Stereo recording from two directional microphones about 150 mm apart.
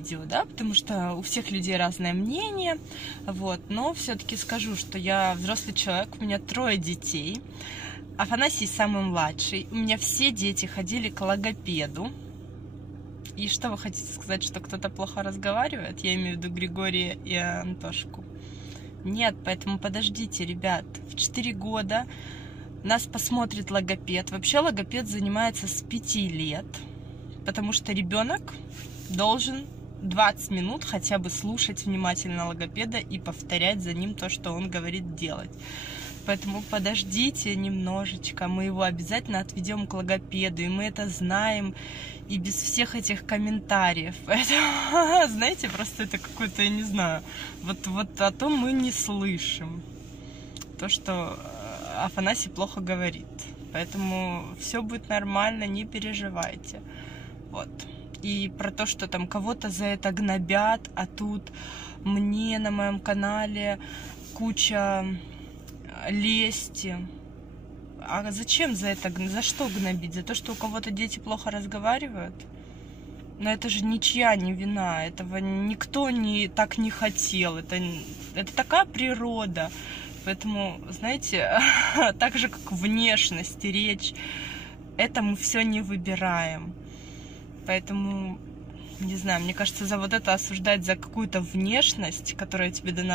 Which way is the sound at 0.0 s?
15° left (ahead or behind).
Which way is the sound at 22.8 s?
15° left (ahead or behind).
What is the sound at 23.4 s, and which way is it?
Speech, 15° left (ahead or behind).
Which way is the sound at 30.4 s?
15° left (ahead or behind).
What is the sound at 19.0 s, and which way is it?
A woman's voice, 15° left (ahead or behind).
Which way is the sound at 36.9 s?
15° left (ahead or behind).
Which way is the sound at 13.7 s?
15° left (ahead or behind).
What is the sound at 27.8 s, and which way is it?
Speech, 15° left (ahead or behind).